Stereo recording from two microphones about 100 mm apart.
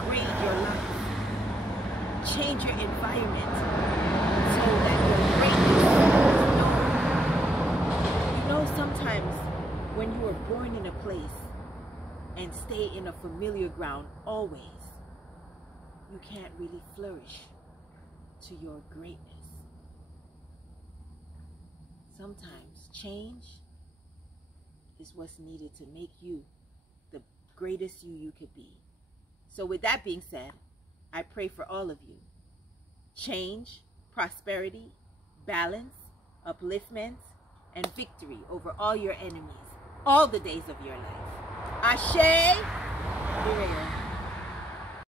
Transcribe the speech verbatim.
upgrade your life. Change your environment so that your greatness is known. You know, sometimes when you are born in a place and stay in a familiar ground always, you can't really flourish to your greatness. Sometimes change is what's needed to make you the greatest you you could be. So with that being said, I pray for all of you. Change, prosperity, balance, upliftment, and victory over all your enemies, all the days of your life. Ashe.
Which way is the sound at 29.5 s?
15° left (ahead or behind).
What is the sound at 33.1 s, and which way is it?
A woman's voice, 10° left (ahead or behind).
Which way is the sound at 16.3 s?
15° left (ahead or behind).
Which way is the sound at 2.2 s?
15° left (ahead or behind).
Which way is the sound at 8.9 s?
10° left (ahead or behind).